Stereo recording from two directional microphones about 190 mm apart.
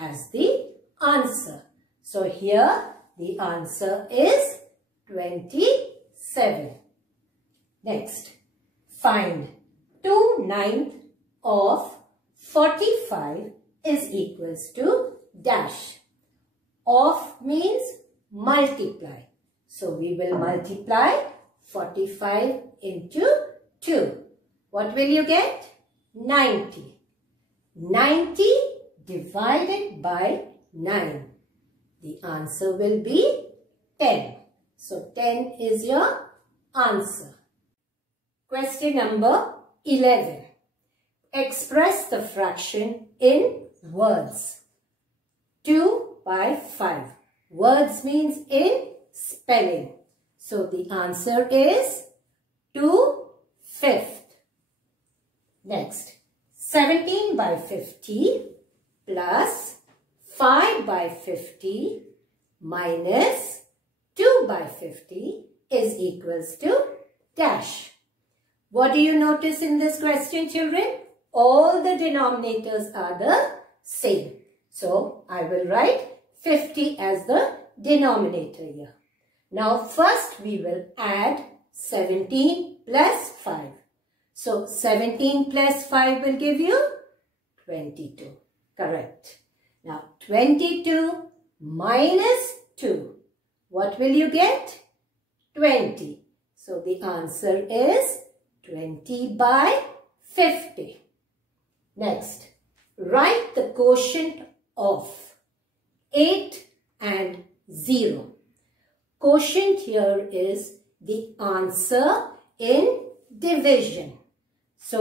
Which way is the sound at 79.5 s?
10° right (ahead or behind).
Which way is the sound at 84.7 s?
25° right (ahead or behind).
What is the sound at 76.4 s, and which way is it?
A woman's voice, 20° right (ahead or behind).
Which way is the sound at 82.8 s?
25° right (ahead or behind).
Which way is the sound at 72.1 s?
25° right (ahead or behind).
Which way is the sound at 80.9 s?
25° right (ahead or behind).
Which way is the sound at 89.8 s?
25° right (ahead or behind).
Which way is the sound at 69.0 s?
25° right (ahead or behind).